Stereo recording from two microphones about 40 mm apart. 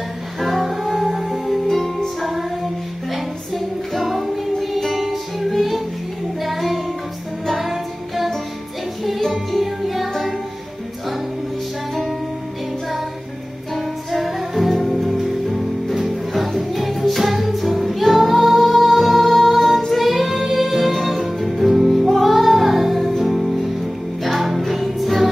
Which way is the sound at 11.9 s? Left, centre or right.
Centre.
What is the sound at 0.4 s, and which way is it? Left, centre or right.
Music, centre.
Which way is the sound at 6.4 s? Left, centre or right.
Centre.